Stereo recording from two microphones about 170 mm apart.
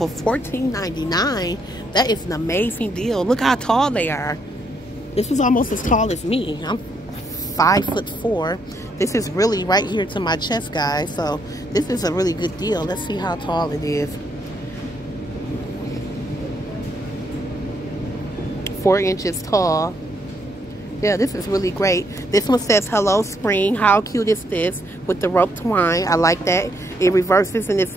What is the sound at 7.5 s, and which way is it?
Speech, 20° left (ahead or behind).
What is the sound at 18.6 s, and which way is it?
Speech, 15° left (ahead or behind).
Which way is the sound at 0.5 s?
15° left (ahead or behind).